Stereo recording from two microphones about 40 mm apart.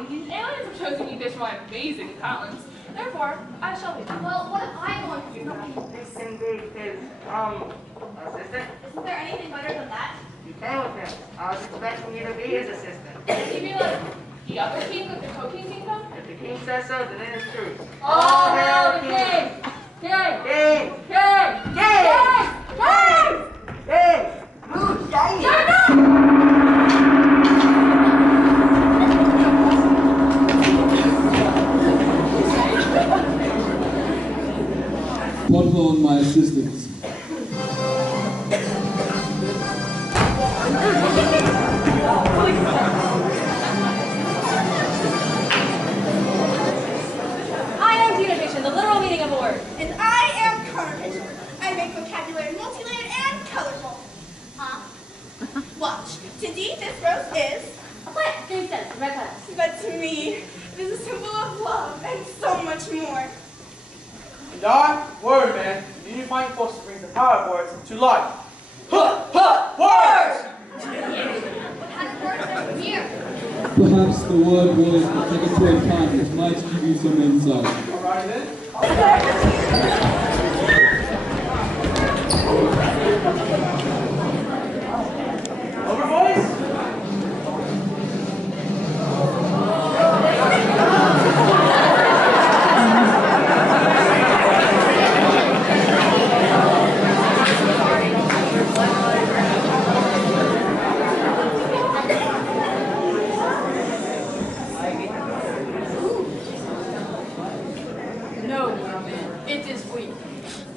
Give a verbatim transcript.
The aliens have chosen me this for my amazing talents. Therefore, I shall be. Well, what am I going to do now? This indeed is, um, assistant. Isn't there anything better than that? You came with him. I was expecting you to be his assistant. Does he realize the other king of the Coking Kingdom? If the king says so, then it is true. All hail the king! King! King! King! King! King! King! Blue Giant! Shut up! Potho and my assistants. I am denotation, the literal meaning of a word. And I am color picture. I make vocabulary multi-layered and colorful. Huh? Watch. To D, this rose is a plant. Green stems, red petals. But to me, it is a symbol of love and so much more. And I, word man, the unifying force that brings the power of words to life. Huh, huh, words! What kind of words are here? Perhaps the word was the Tegatoid time, which might give you some insight. Alright then. Over, boys?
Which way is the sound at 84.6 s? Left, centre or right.
Centre.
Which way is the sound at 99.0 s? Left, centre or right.
Left.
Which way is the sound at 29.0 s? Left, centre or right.
Centre.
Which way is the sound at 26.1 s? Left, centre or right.
Centre.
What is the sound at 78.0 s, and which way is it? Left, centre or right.
Chopping, centre.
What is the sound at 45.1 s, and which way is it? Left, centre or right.
Music, centre.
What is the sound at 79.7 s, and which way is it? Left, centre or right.
Speech, right.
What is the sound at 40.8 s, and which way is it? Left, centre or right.
Chatter, left.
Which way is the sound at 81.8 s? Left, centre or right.
Centre.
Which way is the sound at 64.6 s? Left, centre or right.
Centre.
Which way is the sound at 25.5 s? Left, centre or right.
Centre.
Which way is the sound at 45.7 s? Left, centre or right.
Centre.